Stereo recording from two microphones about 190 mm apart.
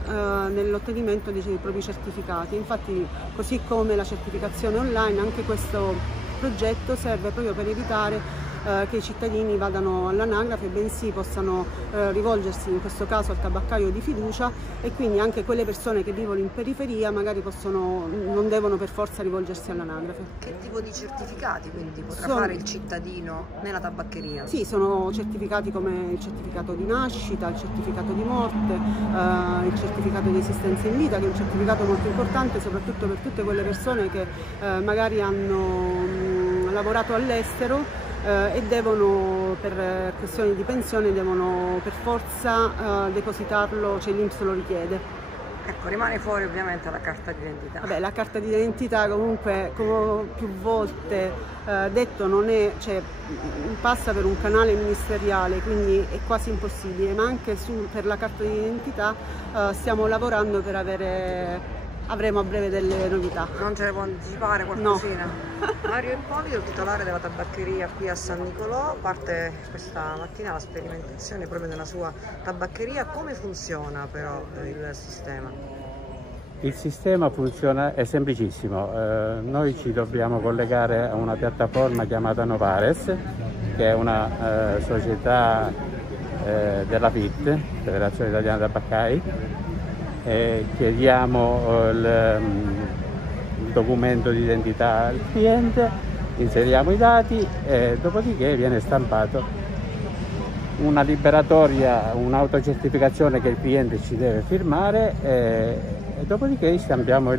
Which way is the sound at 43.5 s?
5° right (ahead or behind).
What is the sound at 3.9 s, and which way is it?
Speech, 10° right (ahead or behind).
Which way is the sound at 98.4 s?
15° right (ahead or behind).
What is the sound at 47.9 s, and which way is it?
Speech, 5° right (ahead or behind).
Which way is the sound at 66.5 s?
15° right (ahead or behind).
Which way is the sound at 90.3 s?
15° right (ahead or behind).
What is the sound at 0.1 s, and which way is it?
Vehicle, 5° right (ahead or behind).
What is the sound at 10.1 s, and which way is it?
Speech, 10° right (ahead or behind).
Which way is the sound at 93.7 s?
15° right (ahead or behind).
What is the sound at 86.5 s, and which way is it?
Speech, 15° right (ahead or behind).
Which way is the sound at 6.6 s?
10° right (ahead or behind).